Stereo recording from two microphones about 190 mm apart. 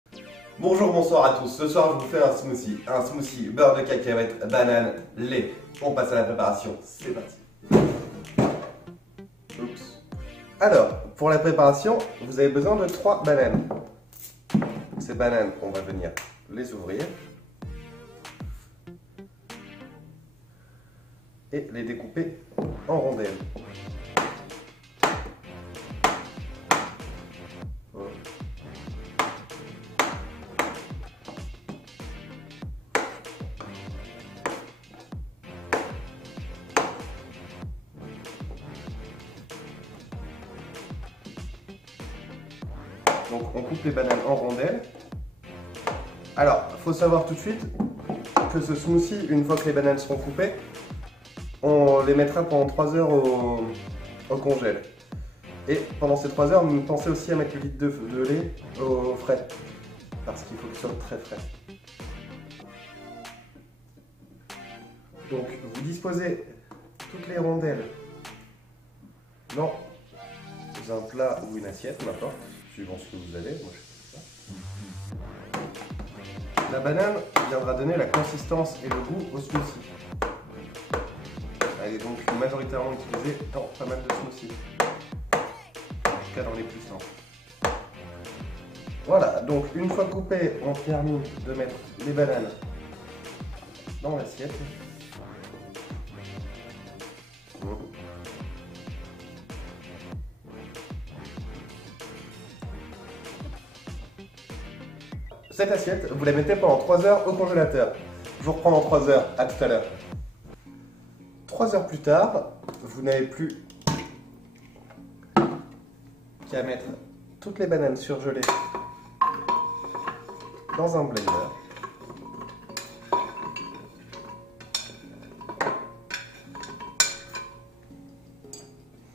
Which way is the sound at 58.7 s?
Centre (ahead or behind).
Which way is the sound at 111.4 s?
10° right (ahead or behind).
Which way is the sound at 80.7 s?
Centre (ahead or behind).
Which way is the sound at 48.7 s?
Centre (ahead or behind).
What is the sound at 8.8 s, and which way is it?
Music, centre (ahead or behind).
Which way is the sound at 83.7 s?
Centre (ahead or behind).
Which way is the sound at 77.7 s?
Centre (ahead or behind).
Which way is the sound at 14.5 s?
Centre (ahead or behind).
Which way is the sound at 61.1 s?
Centre (ahead or behind).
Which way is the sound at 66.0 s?
15° left (ahead or behind).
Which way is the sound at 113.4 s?
15° right (ahead or behind).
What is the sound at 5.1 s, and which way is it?
Speech, centre (ahead or behind).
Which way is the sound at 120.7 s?
15° right (ahead or behind).